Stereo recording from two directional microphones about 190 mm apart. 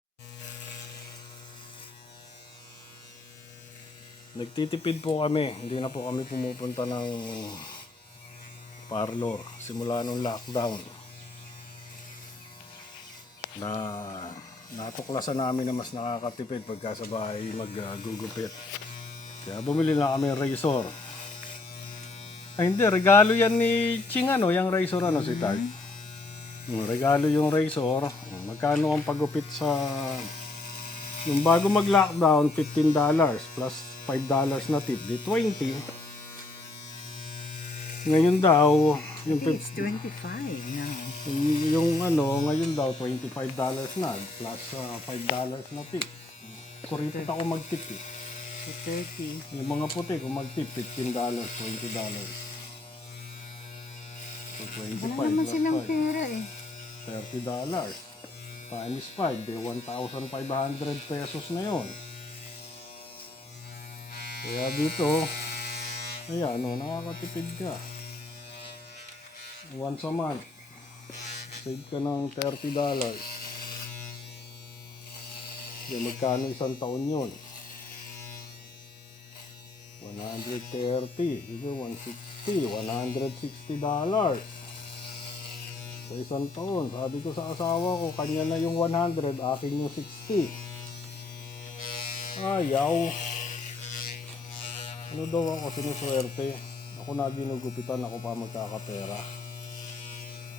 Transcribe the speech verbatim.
Nagtitipid po kami, hindi na po kami pumupunta ng parlor simula nung lockdown. Na natuklasan namin na mas nakakatipid pagka sa bahay maggugupit. Kaya bumili na kami ng razor. Ay hindi, regalo yan ni Ching ano, yung razor ano si Tag. Hmm, regalo yung razor. Magkano ang paggupit sa nung bago mag-lockdown, fifteen dollars plus five dollars na tip, di twenty. Ngayon daw, yung it's twenty-five now. Yung, yung ano, ngayon daw twenty-five dollars na plus uh, five dollars na tip. Kuripot ako mag-tip eh. So thirty. Yung mga puti, kung mag-tip, fifteen dollars, twenty dollars. So twenty-five. Wala naman silang pera eh. thirty dollars. Times five, di one thousand five hundred pesos na yon. Kaya dito, ayan, no, nakakatipid ka. Once a month, save ka ng thirty dollars. Kaya magkano isang taon yun? one hundred thirty, ito one hundred sixty, one hundred sixty dollars. Sa isang taon, sabi ko sa asawa ko, kanya na yung one hundred, akin yung sixty. Ayaw. Ano daw ako sinuswerte? Ako na ginugupitan, ako pa magkakapera.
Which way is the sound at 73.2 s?
50° left (ahead or behind).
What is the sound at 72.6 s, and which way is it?
Speech, 50° left (ahead or behind).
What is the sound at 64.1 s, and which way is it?
Electric shaver, 50° left (ahead or behind).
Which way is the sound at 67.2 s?
45° left (ahead or behind).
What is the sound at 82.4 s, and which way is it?
Speech, 25° left (ahead or behind).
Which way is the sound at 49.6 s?
30° left (ahead or behind).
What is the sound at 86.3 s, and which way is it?
Speech, 20° left (ahead or behind).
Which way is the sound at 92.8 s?
40° left (ahead or behind).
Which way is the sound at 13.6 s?
25° left (ahead or behind).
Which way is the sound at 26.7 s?
20° left (ahead or behind).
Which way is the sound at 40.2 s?
45° left (ahead or behind).